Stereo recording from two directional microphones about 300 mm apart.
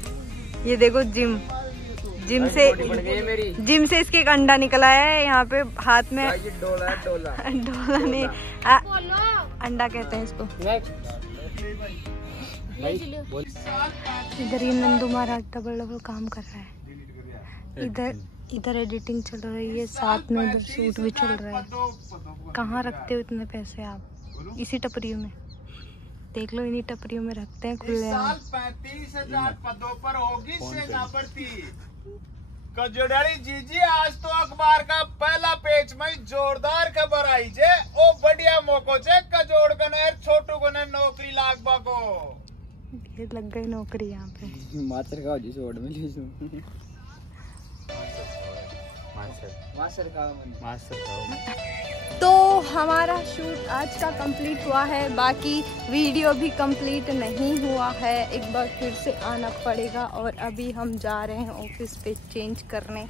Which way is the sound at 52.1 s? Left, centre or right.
Centre.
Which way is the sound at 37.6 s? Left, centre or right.
Centre.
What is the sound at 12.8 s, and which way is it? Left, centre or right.
Speech, centre.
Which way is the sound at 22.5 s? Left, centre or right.
Centre.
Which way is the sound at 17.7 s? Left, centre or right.
Centre.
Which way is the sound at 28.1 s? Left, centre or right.
Left.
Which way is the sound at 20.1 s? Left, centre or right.
Left.